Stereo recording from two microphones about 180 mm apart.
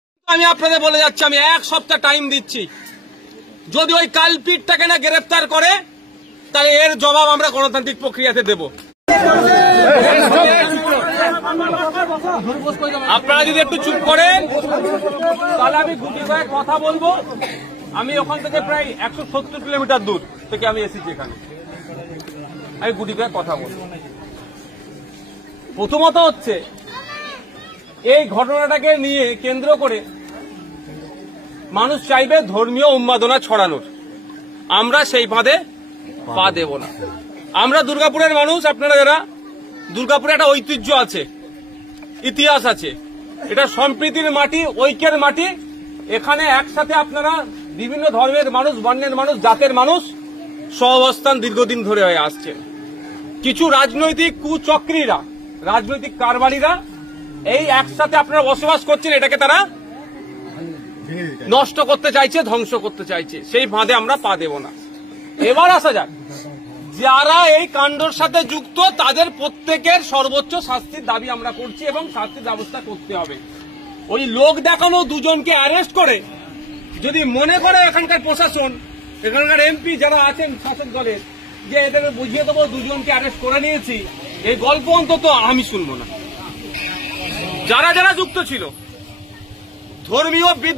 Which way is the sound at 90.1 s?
20° right (ahead or behind).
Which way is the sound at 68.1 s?
Centre (ahead or behind).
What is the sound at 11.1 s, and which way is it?
Chatter, 15° left (ahead or behind).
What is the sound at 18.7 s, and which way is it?
A man's voice, 10° left (ahead or behind).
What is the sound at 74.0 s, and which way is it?
A man's voice, 30° left (ahead or behind).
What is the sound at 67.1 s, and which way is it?
A man's voice, centre (ahead or behind).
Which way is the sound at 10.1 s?
50° right (ahead or behind).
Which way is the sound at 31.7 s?
10° right (ahead or behind).